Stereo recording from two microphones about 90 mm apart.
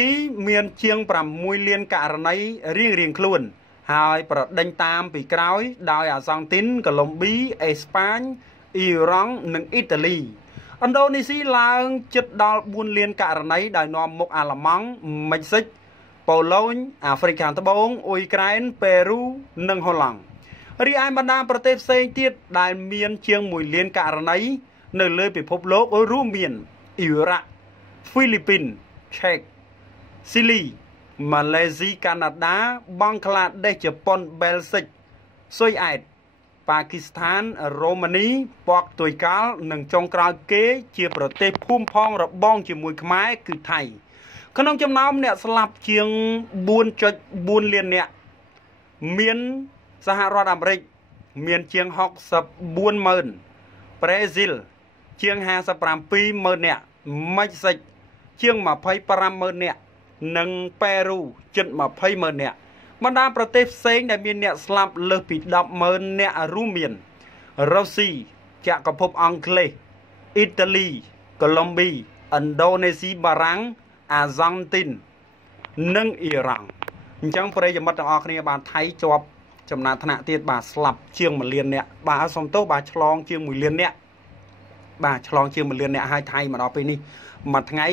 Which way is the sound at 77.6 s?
45° left (ahead or behind).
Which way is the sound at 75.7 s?
15° left (ahead or behind).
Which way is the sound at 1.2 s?
25° left (ahead or behind).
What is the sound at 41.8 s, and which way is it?
Speech, 15° left (ahead or behind).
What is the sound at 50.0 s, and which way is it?
Speech, 35° left (ahead or behind).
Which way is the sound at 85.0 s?
35° left (ahead or behind).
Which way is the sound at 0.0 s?
40° left (ahead or behind).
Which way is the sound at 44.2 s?
40° left (ahead or behind).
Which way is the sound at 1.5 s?
40° left (ahead or behind).